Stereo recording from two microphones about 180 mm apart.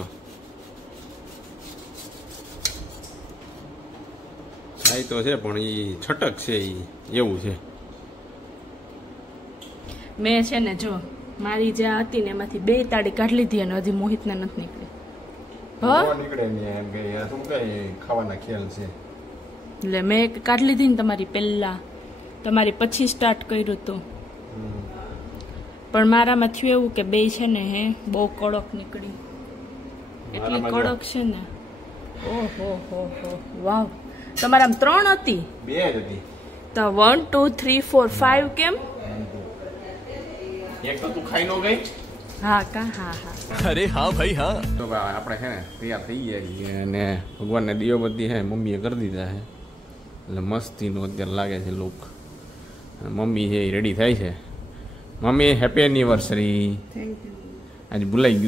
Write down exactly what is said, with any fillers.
થાય તો છે પણ ઈ છટક છે ઈ એવું છે. મેં છે ને જો મારી જે હતી ને એમાંથી બે તાળી કાઢી લીધી અને હજી મોહિતને નથી નીકળી. હો નીકળે ને એમ કે યાર શું કઈ ખાવાના ખ્યાલ છે. એટલે મેં કાઢી લીધી ને તમારી પહેલા, તમારી પછી સ્ટાર્ટ કર્યું હતું. પણ મારામાં થયું એવું કે બે છે ને હે બહુ કડક નીકળી. એટલી કડક છે ને ઓહો હો હો વાવ. તમારામાં ત્રણ હતી? બે જ હતી. તો one two three four five કેમ? એક તો તું ખાઈ નો ગઈ. હા કા હા હા અરે હા ભાઈ હા. તો આપણે છે ને તૈયાર થઈ ગયા અને ભગવાનને દીવો બધી હે મમ્મીએ કરી દીધા છે એટલે મસ્તીનો અત્યારે લાગે છે લુક. મમ્મી છે એ રેડી થાય છે. Mummy happy anniversary. Thank you. આજે ભૂલાઈ ગયું.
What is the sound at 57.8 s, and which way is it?
Speech, 5° left (ahead or behind).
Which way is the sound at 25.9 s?
25° left (ahead or behind).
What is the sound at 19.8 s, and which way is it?
A woman's voice, 15° left (ahead or behind).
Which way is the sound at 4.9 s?
10° left (ahead or behind).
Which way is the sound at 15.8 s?
25° left (ahead or behind).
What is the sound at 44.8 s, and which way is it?
Speech, 10° right (ahead or behind).